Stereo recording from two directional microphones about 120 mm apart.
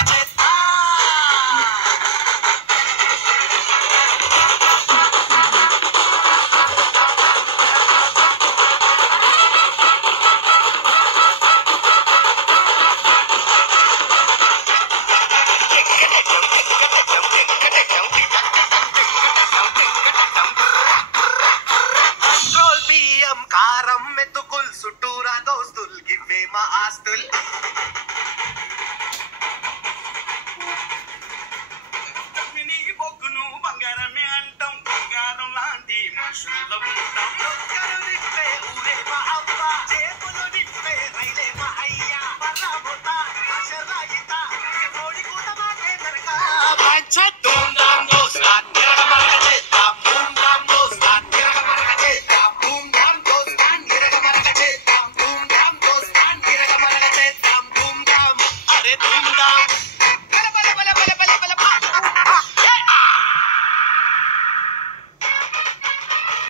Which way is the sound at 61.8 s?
45° left (ahead or behind).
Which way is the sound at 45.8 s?
30° left (ahead or behind).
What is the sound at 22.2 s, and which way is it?
Music, 55° left (ahead or behind).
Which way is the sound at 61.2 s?
90° left.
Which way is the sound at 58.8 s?
90° left.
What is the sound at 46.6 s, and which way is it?
Music, 75° left (ahead or behind).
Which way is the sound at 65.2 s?
85° left.